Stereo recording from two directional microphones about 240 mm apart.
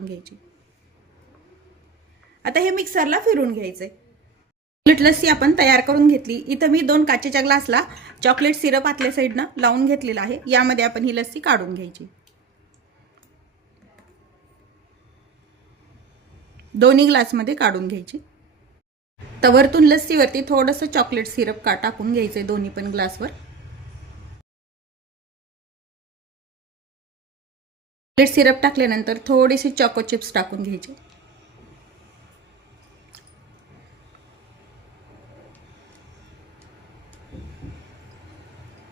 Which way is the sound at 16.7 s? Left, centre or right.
Right.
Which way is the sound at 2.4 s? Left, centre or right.
Right.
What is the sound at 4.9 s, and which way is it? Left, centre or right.
Speech, right.